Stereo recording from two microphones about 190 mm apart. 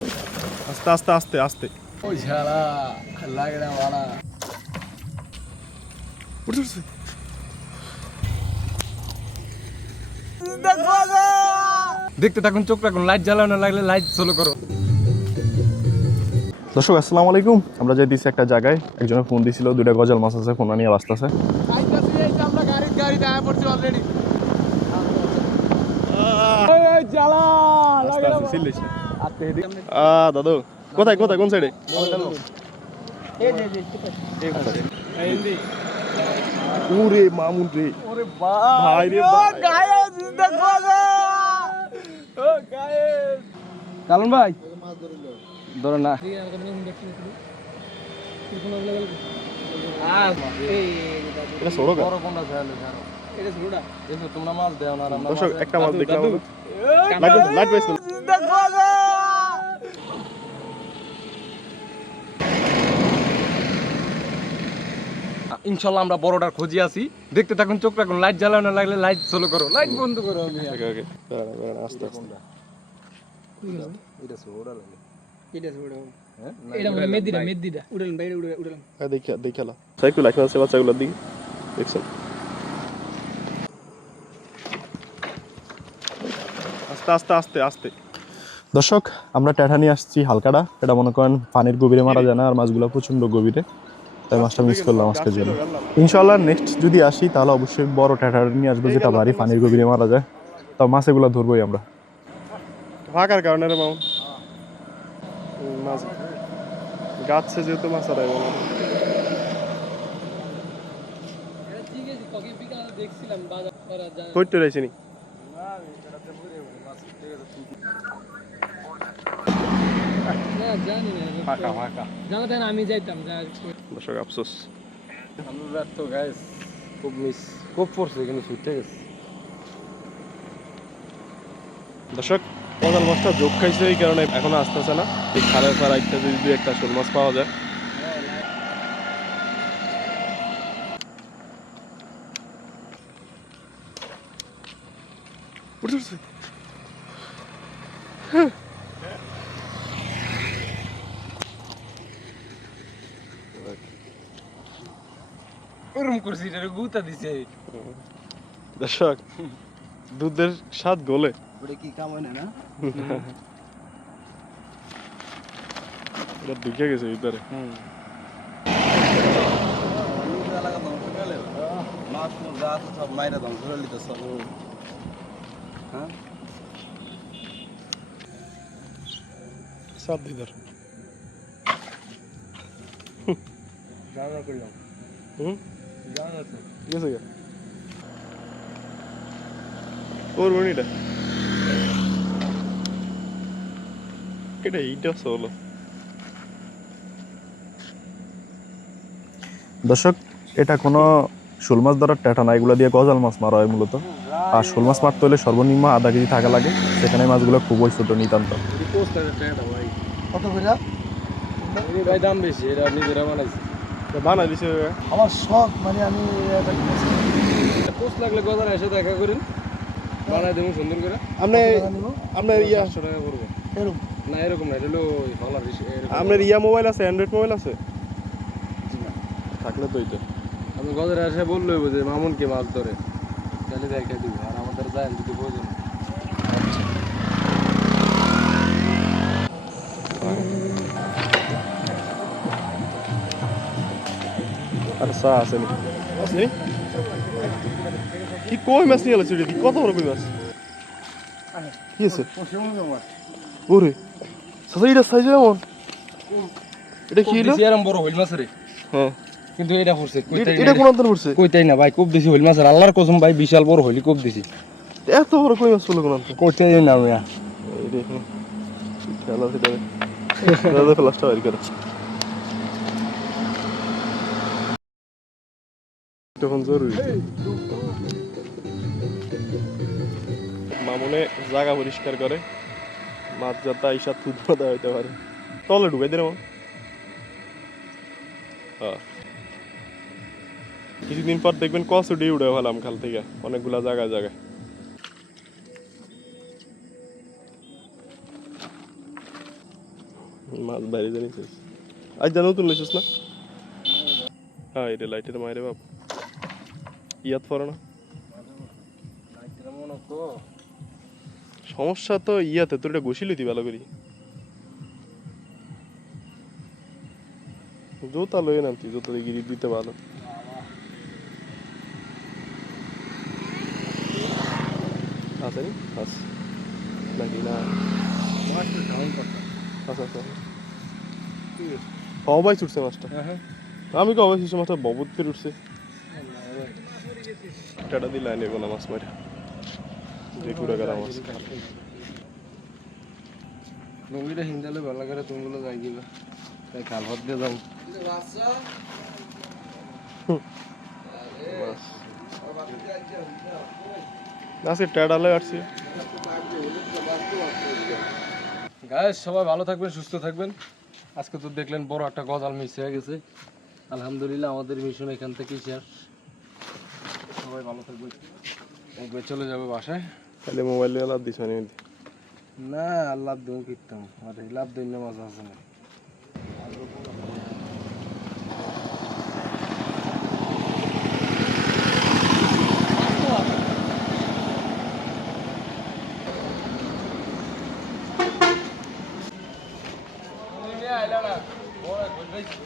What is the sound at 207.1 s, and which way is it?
Speech, 30° left (ahead or behind).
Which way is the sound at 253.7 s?
15° right (ahead or behind).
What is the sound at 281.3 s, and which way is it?
Speech, 55° right (ahead or behind).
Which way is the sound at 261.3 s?
55° left (ahead or behind).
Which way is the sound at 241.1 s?
Centre (ahead or behind).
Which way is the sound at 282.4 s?
55° right (ahead or behind).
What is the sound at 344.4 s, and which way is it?
Speech, 5° right (ahead or behind).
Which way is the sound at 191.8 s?
35° left (ahead or behind).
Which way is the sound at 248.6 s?
5° left (ahead or behind).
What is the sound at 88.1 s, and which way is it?
Speech, 30° left (ahead or behind).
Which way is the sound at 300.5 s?
25° left (ahead or behind).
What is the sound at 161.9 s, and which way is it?
Speech, 40° right (ahead or behind).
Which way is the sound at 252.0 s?
20° right (ahead or behind).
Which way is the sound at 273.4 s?
25° left (ahead or behind).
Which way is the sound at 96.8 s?
25° left (ahead or behind).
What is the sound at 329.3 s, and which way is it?
Vehicle, 60° right (ahead or behind).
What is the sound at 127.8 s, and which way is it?
Speech, 10° left (ahead or behind).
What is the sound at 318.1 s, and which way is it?
Speech, 15° left (ahead or behind).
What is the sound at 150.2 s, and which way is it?
Vehicle, 55° right (ahead or behind).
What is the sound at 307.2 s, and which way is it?
Speech, 5° left (ahead or behind).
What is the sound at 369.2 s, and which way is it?
A man's voice, 5° right (ahead or behind).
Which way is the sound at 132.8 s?
40° left (ahead or behind).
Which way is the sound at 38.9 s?
5° right (ahead or behind).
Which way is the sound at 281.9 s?
55° right (ahead or behind).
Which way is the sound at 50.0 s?
60° right (ahead or behind).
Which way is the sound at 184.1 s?
55° right (ahead or behind).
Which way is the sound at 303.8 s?
10° right (ahead or behind).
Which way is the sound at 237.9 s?
20° right (ahead or behind).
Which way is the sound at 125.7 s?
10° left (ahead or behind).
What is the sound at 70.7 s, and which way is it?
Speech, 10° right (ahead or behind).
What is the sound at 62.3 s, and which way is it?
Vehicle, 45° right (ahead or behind).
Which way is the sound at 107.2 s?
15° right (ahead or behind).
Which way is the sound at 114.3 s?
10° right (ahead or behind).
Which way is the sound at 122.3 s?
70° right (ahead or behind).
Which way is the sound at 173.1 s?
20° right (ahead or behind).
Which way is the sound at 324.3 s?
20° right (ahead or behind).